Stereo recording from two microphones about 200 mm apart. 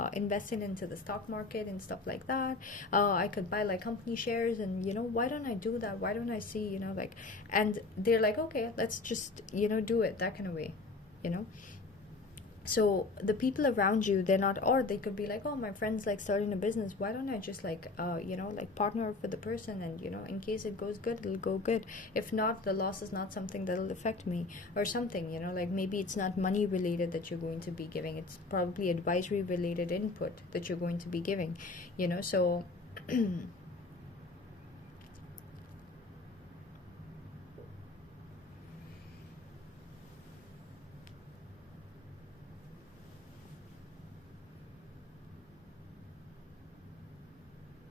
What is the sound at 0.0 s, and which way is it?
A woman's voice, 40° left (ahead or behind).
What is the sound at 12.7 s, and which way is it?
A woman's voice, 45° left (ahead or behind).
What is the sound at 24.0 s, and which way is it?
A woman's voice, 35° left (ahead or behind).